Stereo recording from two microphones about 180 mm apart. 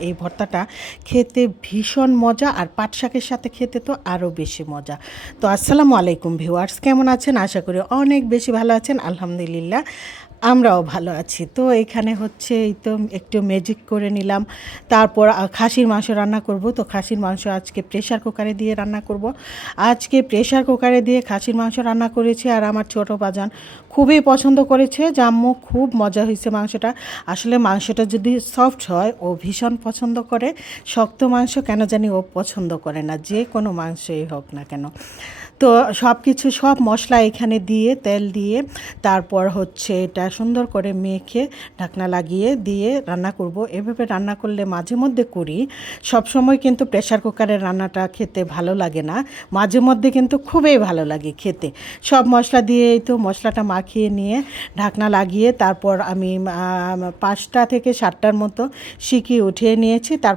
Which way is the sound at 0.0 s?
Centre (ahead or behind).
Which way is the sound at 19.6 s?
Centre (ahead or behind).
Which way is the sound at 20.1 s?
5° left (ahead or behind).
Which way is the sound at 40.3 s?
5° left (ahead or behind).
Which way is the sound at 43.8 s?
5° left (ahead or behind).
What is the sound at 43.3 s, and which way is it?
Speech, 15° left (ahead or behind).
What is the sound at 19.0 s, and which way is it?
Speech, 15° left (ahead or behind).